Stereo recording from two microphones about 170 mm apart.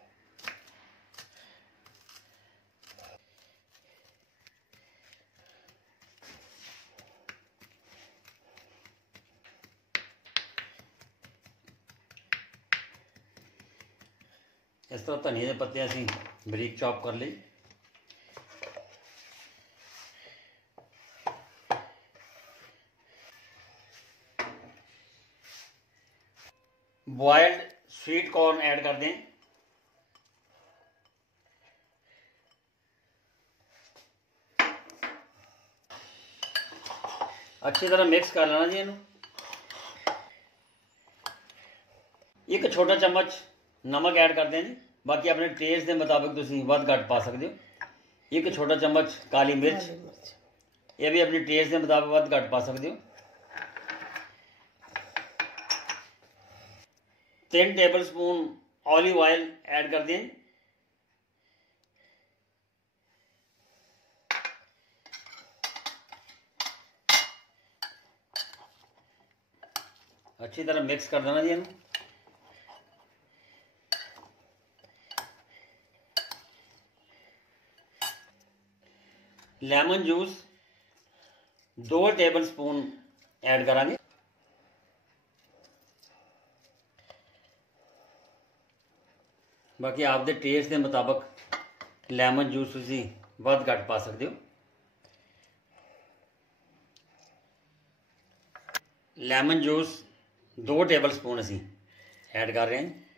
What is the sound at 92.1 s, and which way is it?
Speech, 10° left (ahead or behind).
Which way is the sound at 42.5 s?
40° left (ahead or behind).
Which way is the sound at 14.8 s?
25° left (ahead or behind).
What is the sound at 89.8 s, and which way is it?
Speech, 10° left (ahead or behind).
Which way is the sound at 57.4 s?
40° left (ahead or behind).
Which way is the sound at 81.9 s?
35° left (ahead or behind).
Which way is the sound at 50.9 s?
40° left (ahead or behind).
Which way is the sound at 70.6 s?
35° left (ahead or behind).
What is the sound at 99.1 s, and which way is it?
A man's voice, 15° left (ahead or behind).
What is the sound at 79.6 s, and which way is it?
Speech, 40° left (ahead or behind).